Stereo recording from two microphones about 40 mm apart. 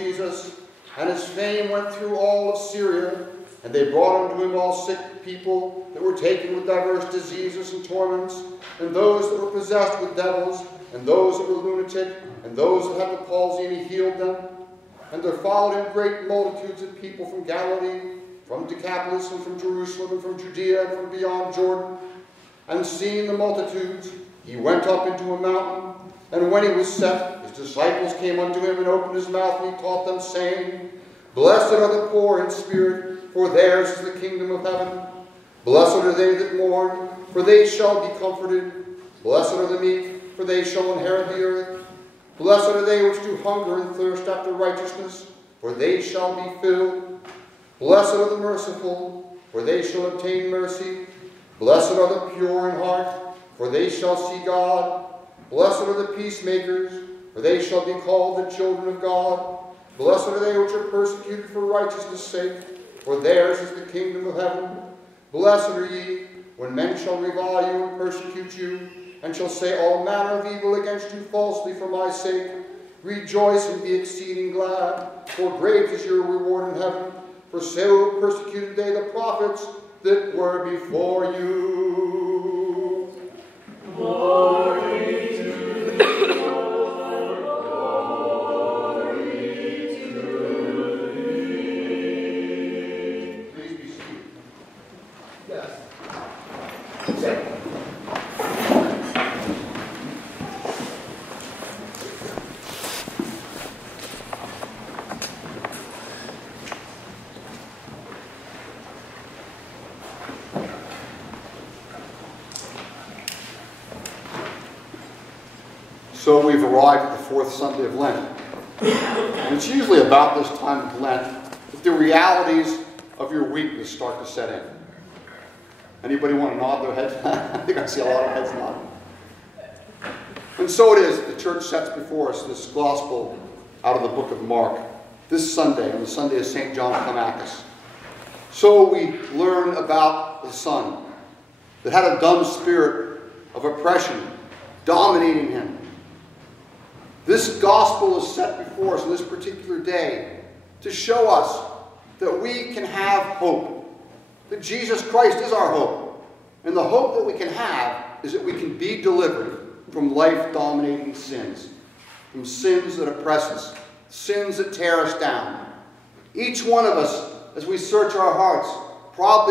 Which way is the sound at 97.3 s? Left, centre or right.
Centre.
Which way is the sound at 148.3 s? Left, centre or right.
Centre.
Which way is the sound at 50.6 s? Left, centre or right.
Centre.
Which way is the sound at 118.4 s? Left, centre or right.
Centre.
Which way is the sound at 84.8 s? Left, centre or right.
Centre.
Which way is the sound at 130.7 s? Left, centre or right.
Centre.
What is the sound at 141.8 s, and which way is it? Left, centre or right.
A man's voice, centre.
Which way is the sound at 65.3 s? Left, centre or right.
Centre.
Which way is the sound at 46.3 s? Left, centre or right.
Centre.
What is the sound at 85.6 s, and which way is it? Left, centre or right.
Cough, right.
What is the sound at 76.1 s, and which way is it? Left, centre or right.
Speech, centre.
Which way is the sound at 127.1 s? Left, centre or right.
Centre.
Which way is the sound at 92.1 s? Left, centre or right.
Right.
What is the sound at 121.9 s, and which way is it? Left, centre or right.
Speech, centre.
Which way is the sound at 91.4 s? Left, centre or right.
Centre.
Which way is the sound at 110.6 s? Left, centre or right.
Right.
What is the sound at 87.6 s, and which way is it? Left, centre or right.
Choir, centre.